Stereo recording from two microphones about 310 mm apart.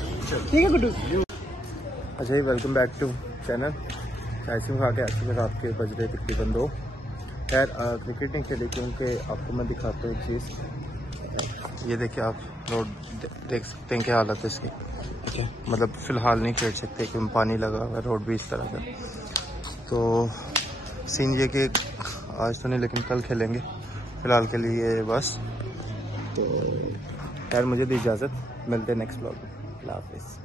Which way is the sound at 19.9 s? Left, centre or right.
Centre.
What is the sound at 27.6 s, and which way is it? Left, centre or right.
Speech, centre.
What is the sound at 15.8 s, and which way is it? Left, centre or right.
Speech, centre.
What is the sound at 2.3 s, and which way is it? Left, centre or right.
Speech, centre.